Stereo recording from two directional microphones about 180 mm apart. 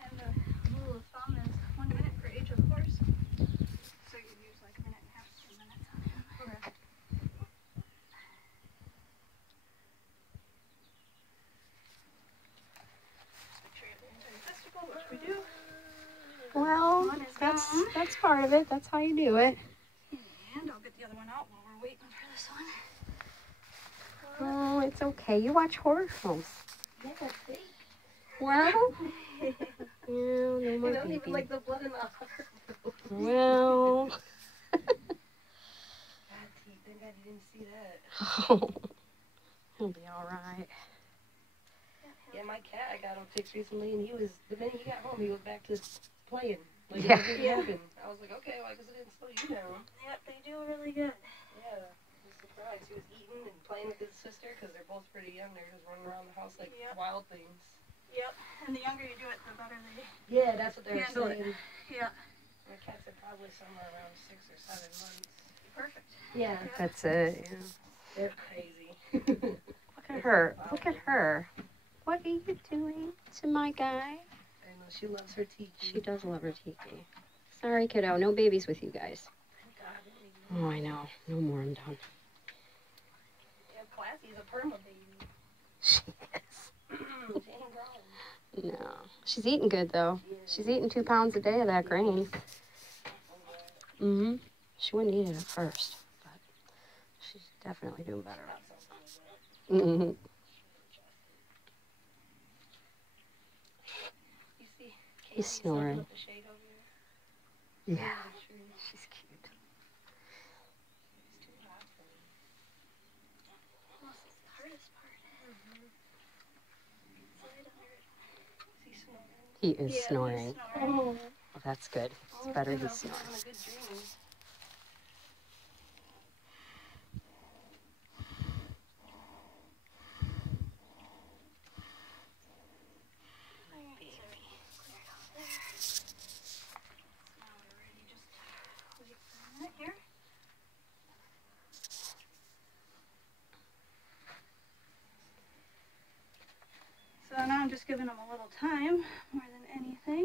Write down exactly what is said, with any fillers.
And the rule of thumb is one minute for age of the horse. So you use like a minute and a half, two minutes on him. Okay. Make sure you have the anti-vestible, which we do. Well, that's down. That's part of it. That's how you do it. And I'll get the other one out while we're waiting for this one. Oh, it's okay. You watch horror films. Yeah, that's big. Well, yeah, no more I don't even like the blood in the heart. Well. God, thank God you didn't see that. Oh, he'll be all right. Yeah, my cat, I got him fixed recently, and he was, the minute he got home, he was back to playing. Like, yeah. It didn't happen. I was like, okay, well, I guess it didn't slow you down. Yep, they do really good. Yeah, I was surprised. He was eating and playing with his sister, because they're both pretty young. They're just running around the house like yep. wild things. Yep, and the younger you do it, the better they Yeah, that's what they're saying. Yeah. My cats are probably somewhere around six or seven months. Perfect. Yeah. Yep. That's it, yeah. They're crazy. Look at her. Look at her. What are you doing to my guy? I know, she loves her tiki. She does love her tiki. Sorry, kiddo. No babies with you guys. Thank God. Oh, I know. No more. I'm done. Yeah, Classy's a perma baby. She is. She ain't growing. No. She's eating good, though. Yeah. She's eating two pounds a day of that grain. Mm-hmm. She wouldn't eat it at first, but she's definitely doing better. Mm-hmm. He's snoring. Yeah, she's cute. It's too hot for me. Well, this is the hardest part. Mm-hmm. Is he snoring? He is yeah, snoring. snoring. Oh. Well, that's good. It's oh, better he's snoring. Having a good dream. So now I'm just giving them a little time more than anything.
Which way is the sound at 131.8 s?
20° left (ahead or behind).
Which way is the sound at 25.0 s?
10° left (ahead or behind).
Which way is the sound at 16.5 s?
15° left (ahead or behind).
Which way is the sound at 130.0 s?
20° left (ahead or behind).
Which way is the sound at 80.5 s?
5° left (ahead or behind).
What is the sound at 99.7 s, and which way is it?
Speech, centre (ahead or behind).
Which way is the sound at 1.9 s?
Centre (ahead or behind).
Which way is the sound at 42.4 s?
35° right (ahead or behind).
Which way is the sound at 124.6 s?
10° left (ahead or behind).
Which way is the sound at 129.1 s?
20° left (ahead or behind).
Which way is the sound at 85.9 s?
10° right (ahead or behind).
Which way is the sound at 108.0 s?
10° left (ahead or behind).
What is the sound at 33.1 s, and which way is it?
Speech, 5° right (ahead or behind).